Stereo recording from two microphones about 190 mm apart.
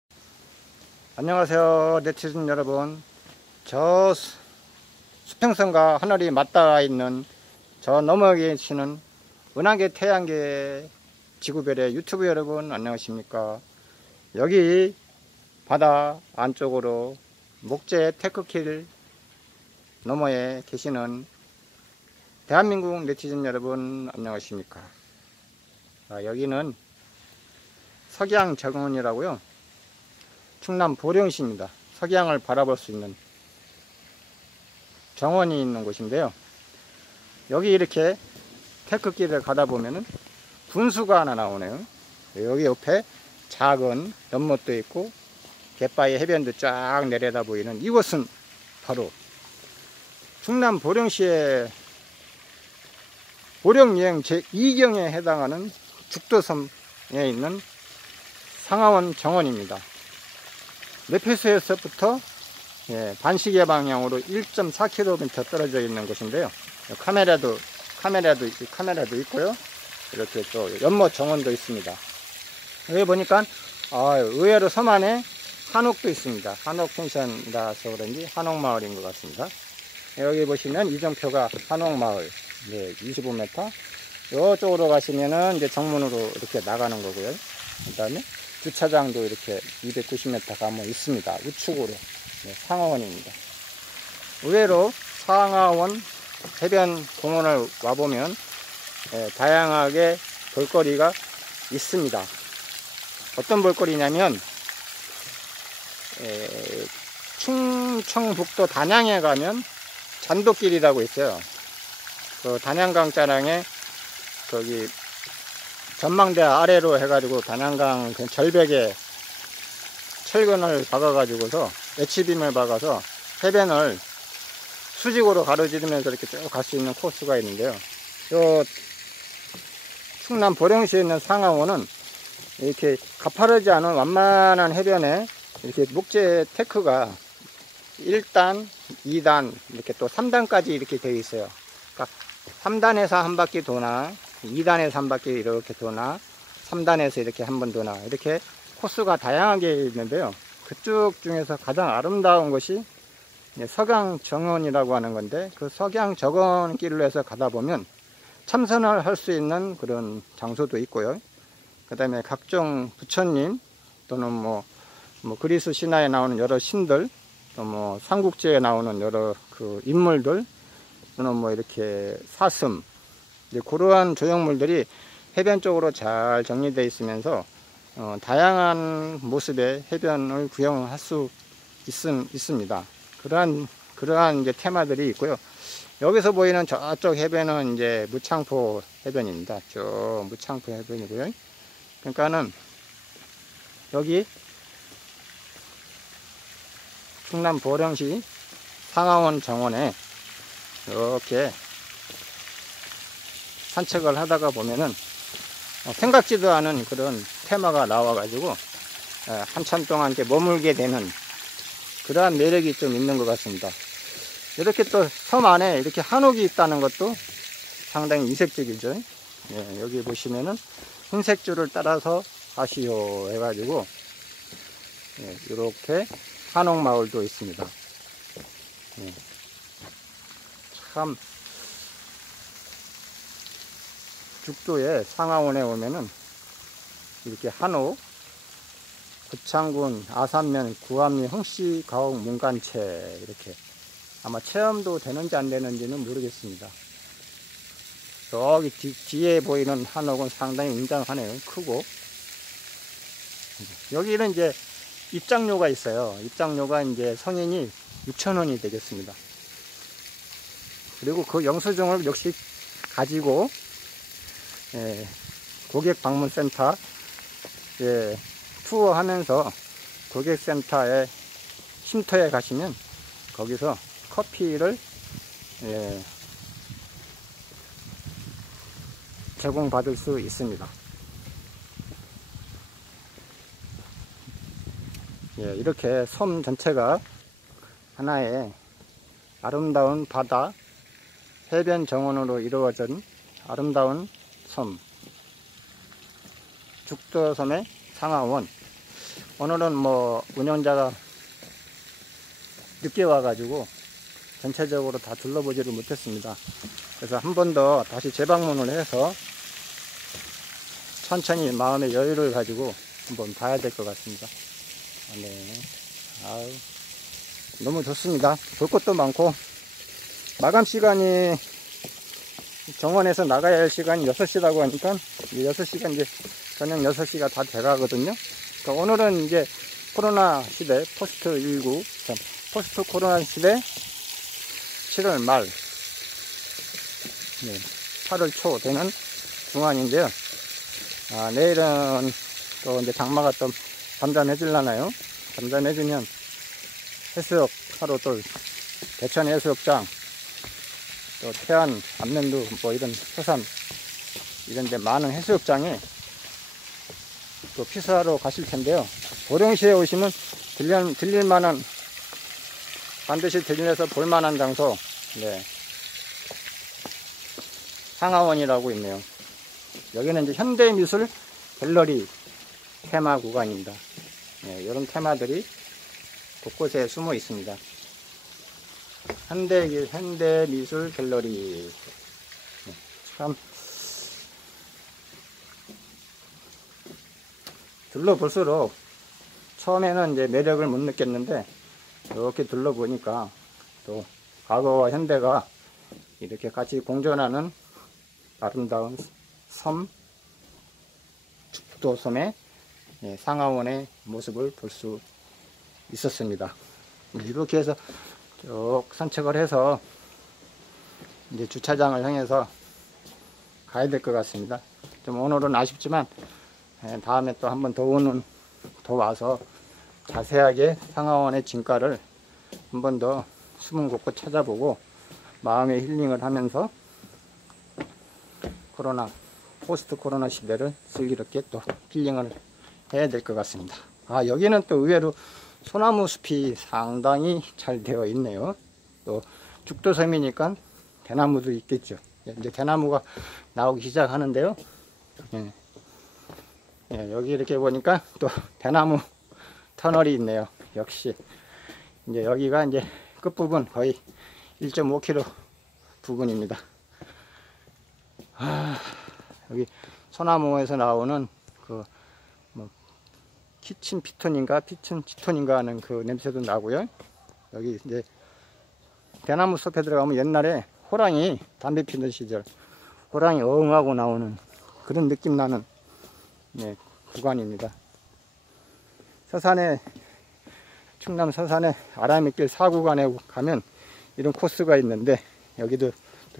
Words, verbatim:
안녕하세요 네티즌 여러분. 저 수평선과 하늘이 맞닿아 있는 저 너머에 계시는 은하계 태양계 지구별의 유튜브 여러분 안녕하십니까. 여기 바다 안쪽으로 목재 테크길 너머에 계시는 대한민국 네티즌 여러분 안녕하십니까. 아, 여기는 석양정원이라고요. 충남 보령시입니다. 석양을 바라볼 수 있는 정원이 있는 곳인데요. 여기 이렇게 테크길을 가다 보면은 분수가 하나 나오네요. 여기 옆에 작은 연못도 있고 갯바위 해변도 쫙 내려다 보이는 이곳은 바로 충남 보령시의 보령여행 제이 경에 해당하는 죽도섬에 있는 상하원 정원입니다. 내패수에서부터 예, 반시계 방향으로 일 점 사 킬로미터 떨어져 있는 곳인데요. 카메라도 카메라도 카메라도 있고요. 이렇게 또 연못 정원도 있습니다. 여기 보니까 아, 의외로 섬 안에 한옥도 있습니다. 한옥 펜션이라서 그런지 한옥마을인 것 같습니다. 여기 보시면 이정표가 한옥마을 네, 이십오 미터. 이쪽으로 가시면은 이제 정문으로 이렇게 나가는 거고요. 그 다음에 주차장도 이렇게 이백구십 미터 가면 있습니다. 우측으로 네, 상하원입니다. 의외로 상하원 해변 공원을 와보면 예, 다양하게 볼거리가 있습니다. 어떤 볼거리냐면 예, 충청북도 단양에 가면 잔도길이라고 있어요. 그 단양강 자랑에 거기 전망대 아래로 해가지고 단양강 그 절벽에 철근을 박아가지고서 에치빔을 박아서 해변을 수직으로 가로지르면서 이렇게 쭉 갈 수 있는 코스가 있는데요. 요 충남 보령시에 있는 상하원은 이렇게 가파르지 않은 완만한 해변에 이렇게 목재 테크가 일 단, 이 단, 이렇게 또 삼 단까지 이렇게 되어 있어요. 그러니까 삼 단에서 한 바퀴 도나, 이 단에서 한 바퀴 이렇게 도나, 삼 단에서 이렇게 한 번 도나, 이렇게 코스가 다양하게 있는데요. 그쪽 중에서 가장 아름다운 것이 석양정원이라고 하는 건데, 그 석양정원 길로 해서 가다 보면 참선을 할 수 있는 그런 장소도 있고요. 그 다음에 각종 부처님 또는 뭐, 뭐 그리스 신화에 나오는 여러 신들, 또 뭐 삼국지에 나오는 여러 그 인물들, 또는 뭐 이렇게 사슴, 이제 그러한 조형물들이 해변 쪽으로 잘 정리되어 있으면서 어, 다양한 모습의 해변을 구경할 수 있음, 있습니다. 그러한 그러한 이제 테마들이 있고요. 여기서 보이는 저쪽 해변은 이제 무창포 해변입니다. 쭉 무창포 해변이고요. 그러니까는 여기 충남 보령시 상하원 정원에 이렇게 산책을 하다가 보면은 생각지도 않은 그런 테마가 나와 가지고 한참 동안 이렇게 머물게 되는 그러한 매력이 좀 있는 것 같습니다. 이렇게 또 섬 안에 이렇게 한옥이 있다는 것도 상당히 이색적이죠. 예, 여기 보시면은 흰색 줄을 따라서 가시오 해가지고 예, 이렇게 한옥마을도 있습니다. 예. 참 죽도의 상하원에 오면은 이렇게 한옥, 고창군 아산면 구암리 흥씨 가옥 문간채 이렇게 아마 체험도 되는지 안 되는지는 모르겠습니다. 저기 뒤, 뒤에 보이는 한옥은 상당히 웅장하네요. 크고. 여기는 이제 입장료가 있어요. 입장료가 이제 성인이 육천 원이 되겠습니다. 그리고 그 영수증을 역시 가지고 예, 고객 방문센터 예, 투어 하면서 고객센터에 쉼터에 가시면 거기서 커피를 예, 제공받을 수 있습니다. 예, 이렇게 섬 전체가 하나의 아름다운 바다, 해변 정원으로 이루어진 아름다운 섬, 죽도섬의 상하원. 오늘은 뭐 운영자가 늦게 와가지고 전체적으로 다 둘러보지를 못했습니다. 그래서 한 번 더 다시 재방문을 해서 천천히 마음의 여유를 가지고 한번 봐야 될 것 같습니다. 네. 아유, 너무 좋습니다. 볼 것도 많고, 마감 시간이 정원에서 나가야 할 시간이 여섯 시라고 하니까 여섯 시가 이제 저녁 여섯 시가 다 돼가거든요. 그러니까 오늘은 이제 코로나 시대, 포스트 십구, 포스트 코로나 시대 칠월 말, 네, 팔월 초 되는 중환인데요. 아, 내일은 또 이제 장마가 좀 잠잠해질라나요? 잠잠해지면 해수욕 하루 또 대천 해수욕장, 또 태안, 안면도 뭐 이런 서산 이런 데 많은 해수욕장에 또 피서하러 가실 텐데요. 보령시에 오시면 들릴, 들릴만한, 반드시 들려서 볼만한 장소, 네, 상하원이라고 있네요. 여기는 이제 현대미술 갤러리 테마 구간입니다. 네, 이런 테마들이 곳곳에 숨어 있습니다. 현대, 현대미술 갤러리. 네, 참, 둘러볼수록 처음에는 이제 매력을 못 느꼈는데, 이렇게 둘러보니까 또 과거와 현대가 이렇게 같이 공존하는 아름다운 섬, 죽도섬의 상하원의 모습을 볼 수 있었습니다. 이렇게 해서 쭉 산책을 해서 이제 주차장을 향해서 가야 될 것 같습니다. 좀 오늘은 아쉽지만 다음에 또 한번 더 오는 더 와서 자세하게 상하원의 진가를 한 번 더 숨은 곳곳 찾아보고 마음의 힐링을 하면서 코로나, 포스트 코로나 시대를 슬기롭게 또 힐링을 해야 될 것 같습니다. 아, 여기는 또 의외로 소나무 숲이 상당히 잘 되어 있네요. 또 죽도섬이니까 대나무도 있겠죠. 이제 대나무가 나오기 시작하는데요. 예. 예, 여기 이렇게 보니까 또 대나무 터널이 있네요. 역시 이제 여기가 이제 끝부분 거의 일 점 오 킬로미터 부근입니다. 아, 여기 소나무에서 나오는 그 뭐 키친 피톤인가 피친 치톤인가 하는 그 냄새도 나고요. 여기 이제 대나무 숲에 들어가면 옛날에 호랑이 담배 피던 시절 호랑이 어흥하고 나오는 그런 느낌 나는 네, 구간입니다. 서산에, 충남 서산에 아라미길 사 구간에 가면 이런 코스가 있는데 여기도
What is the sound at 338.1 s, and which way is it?
Speech, 10° right (ahead or behind).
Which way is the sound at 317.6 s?
20° right (ahead or behind).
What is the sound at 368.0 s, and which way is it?
Speech, 5° right (ahead or behind).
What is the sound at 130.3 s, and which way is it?
Speech, 10° right (ahead or behind).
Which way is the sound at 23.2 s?
Centre (ahead or behind).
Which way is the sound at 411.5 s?
Centre (ahead or behind).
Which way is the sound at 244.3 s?
10° right (ahead or behind).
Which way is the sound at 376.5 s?
Centre (ahead or behind).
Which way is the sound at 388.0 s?
15° right (ahead or behind).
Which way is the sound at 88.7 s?
10° right (ahead or behind).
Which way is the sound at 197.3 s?
10° right (ahead or behind).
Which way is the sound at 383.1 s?
10° right (ahead or behind).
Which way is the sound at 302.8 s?
10° right (ahead or behind).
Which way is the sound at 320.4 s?
15° right (ahead or behind).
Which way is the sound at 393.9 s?
20° right (ahead or behind).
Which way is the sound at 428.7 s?
10° right (ahead or behind).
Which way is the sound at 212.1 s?
5° left (ahead or behind).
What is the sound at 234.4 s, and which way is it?
Speech, 15° right (ahead or behind).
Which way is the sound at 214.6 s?
5° right (ahead or behind).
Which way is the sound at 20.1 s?
Centre (ahead or behind).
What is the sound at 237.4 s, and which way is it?
Speech, 10° right (ahead or behind).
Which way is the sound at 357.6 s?
5° left (ahead or behind).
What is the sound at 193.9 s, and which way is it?
Speech, 5° right (ahead or behind).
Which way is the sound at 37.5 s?
5° right (ahead or behind).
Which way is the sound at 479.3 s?
15° right (ahead or behind).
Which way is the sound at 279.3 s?
10° right (ahead or behind).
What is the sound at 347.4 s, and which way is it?
Speech, 15° right (ahead or behind).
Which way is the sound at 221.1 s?
5° right (ahead or behind).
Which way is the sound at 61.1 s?
5° right (ahead or behind).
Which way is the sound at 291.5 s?
5° right (ahead or behind).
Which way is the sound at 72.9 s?
Centre (ahead or behind).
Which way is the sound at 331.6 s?
20° right (ahead or behind).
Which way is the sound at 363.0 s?
Centre (ahead or behind).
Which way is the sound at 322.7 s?
15° right (ahead or behind).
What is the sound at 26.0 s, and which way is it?
Speech, centre (ahead or behind).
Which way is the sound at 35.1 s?
5° right (ahead or behind).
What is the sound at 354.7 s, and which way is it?
Speech, 5° left (ahead or behind).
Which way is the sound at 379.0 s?
5° right (ahead or behind).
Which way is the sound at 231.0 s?
5° right (ahead or behind).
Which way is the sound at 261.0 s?
5° right (ahead or behind).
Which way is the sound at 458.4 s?
Centre (ahead or behind).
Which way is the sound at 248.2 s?
5° right (ahead or behind).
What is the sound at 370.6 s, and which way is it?
Speech, 10° right (ahead or behind).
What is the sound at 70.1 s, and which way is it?
Speech, centre (ahead or behind).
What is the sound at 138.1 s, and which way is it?
Speech, centre (ahead or behind).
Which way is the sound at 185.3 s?
5° right (ahead or behind).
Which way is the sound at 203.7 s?
Centre (ahead or behind).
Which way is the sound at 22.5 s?
Centre (ahead or behind).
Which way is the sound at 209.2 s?
Centre (ahead or behind).